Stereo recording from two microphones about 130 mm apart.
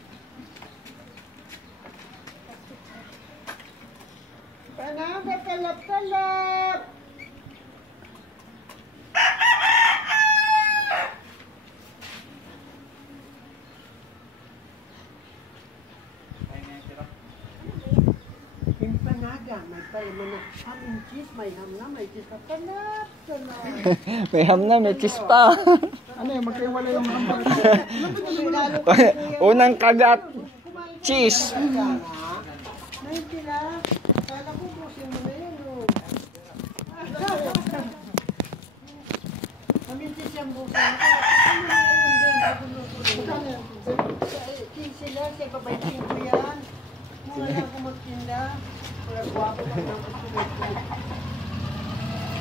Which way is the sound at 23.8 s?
45° right (ahead or behind).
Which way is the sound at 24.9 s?
35° right (ahead or behind).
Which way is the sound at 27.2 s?
50° right (ahead or behind).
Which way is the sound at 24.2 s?
60° right (ahead or behind).